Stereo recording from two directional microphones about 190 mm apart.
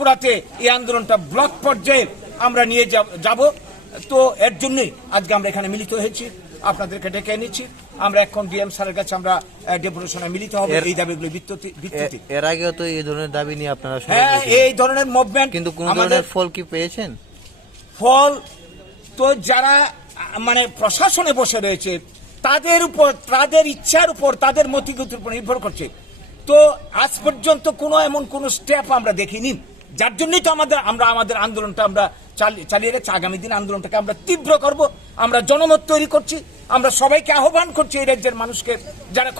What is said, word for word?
পুরাতে এই আন্দোলনটা ব্লক পর্যায়ে আমরা নিয়ে যাব। তো এর জন্যই আজকে আমরা এখানে মিলিত হয়েছি, আপনাদেরকে ডেকে এনেছি। আমরা এখন ডিএম স্যারের কাছে আমরা ডেপুটেশনে মিলিত হব এই দাবিগুলো ভিত্তিতে। এর আগে তো এই ধরনের দাবি নিয়ে আপনারা হ্যাঁ এই ধরনের মুভমেন্ট, কিন্তু কোন ধরনের ফল কি পেয়েছেন? ফল তো যারা মানে প্রশাসনে বসে রয়েছে তাদের উপর, তাদের ইচ্ছার উপর, তাদের মতিগতির উপর নির্ভর করছে। তো আজ পর্যন্ত কোনো এমন কোন স্টেপ আমরা দেখিনি, যার জন্যই তো আমাদের আমরা আমাদের আন্দোলনটা আমরা চালিয়ে রেখেছি। আগামী দিন আন্দোলনটাকে আমরা তীব্র করব। আমরা জনমত তৈরি করছি, আমরা সবাইকে আহ্বান করছি এই রাজ্যের মানুষকে যারা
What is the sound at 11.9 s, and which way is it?
Speech, 10° right (ahead or behind).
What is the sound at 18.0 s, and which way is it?
A man's voice, 25° left (ahead or behind).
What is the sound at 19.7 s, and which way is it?
A man's voice, 35° left (ahead or behind).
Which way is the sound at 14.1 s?
30° left (ahead or behind).